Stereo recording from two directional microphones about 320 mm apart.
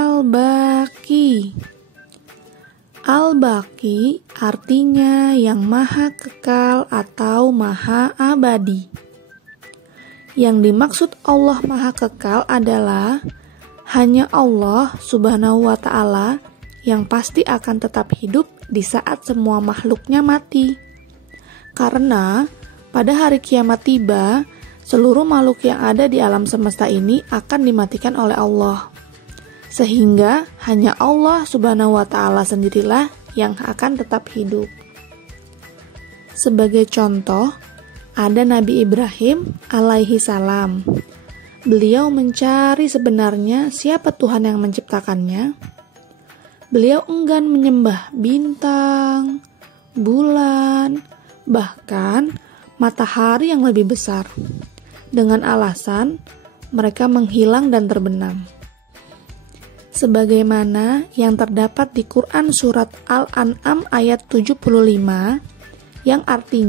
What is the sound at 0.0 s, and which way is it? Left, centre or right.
Music, right.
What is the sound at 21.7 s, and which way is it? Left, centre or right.
A woman's voice, right.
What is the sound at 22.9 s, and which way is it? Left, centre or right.
A woman's voice, right.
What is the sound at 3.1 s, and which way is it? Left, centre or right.
A woman's voice, right.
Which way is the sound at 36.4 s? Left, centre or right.
Right.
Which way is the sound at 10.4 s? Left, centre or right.
Right.